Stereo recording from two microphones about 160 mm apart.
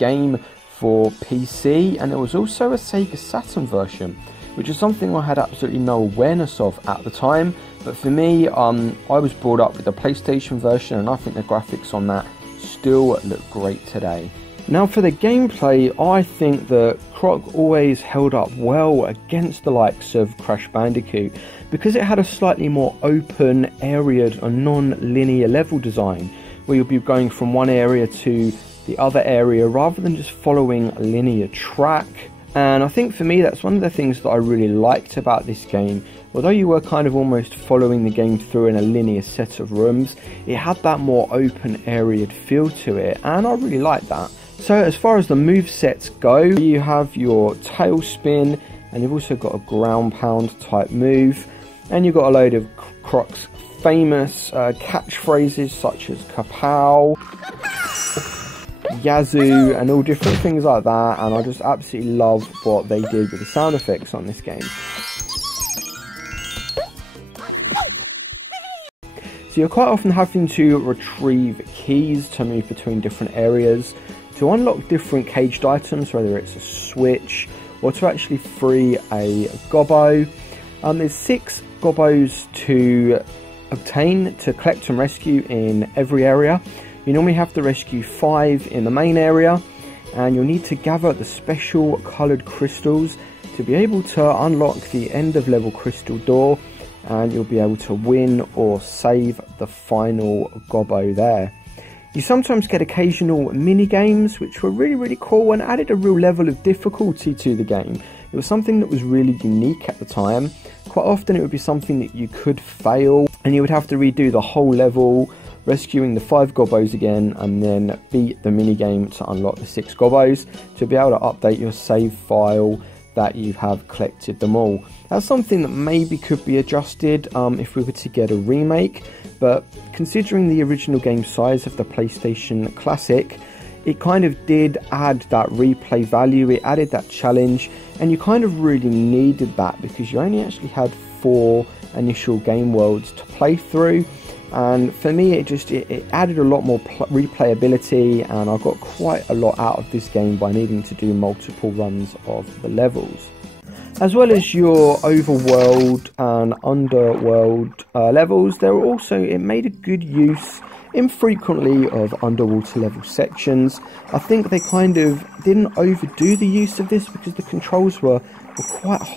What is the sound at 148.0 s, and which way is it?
Speech, 15° left (ahead or behind).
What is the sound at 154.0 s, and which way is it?
Speech, 10° left (ahead or behind).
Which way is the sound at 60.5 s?
15° left (ahead or behind).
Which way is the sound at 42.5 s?
5° left (ahead or behind).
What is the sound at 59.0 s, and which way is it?
Speech, 15° left (ahead or behind).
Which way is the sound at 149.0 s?
Centre (ahead or behind).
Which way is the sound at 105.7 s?
10° left (ahead or behind).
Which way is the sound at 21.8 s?
10° left (ahead or behind).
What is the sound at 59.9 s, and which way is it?
Speech, 10° left (ahead or behind).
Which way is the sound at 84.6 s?
15° left (ahead or behind).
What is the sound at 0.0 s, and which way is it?
Speech, 5° left (ahead or behind).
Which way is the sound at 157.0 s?
Centre (ahead or behind).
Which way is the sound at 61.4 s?
15° left (ahead or behind).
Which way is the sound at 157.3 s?
15° left (ahead or behind).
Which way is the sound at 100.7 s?
15° left (ahead or behind).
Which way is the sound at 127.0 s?
15° left (ahead or behind).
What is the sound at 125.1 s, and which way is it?
Speech, 15° left (ahead or behind).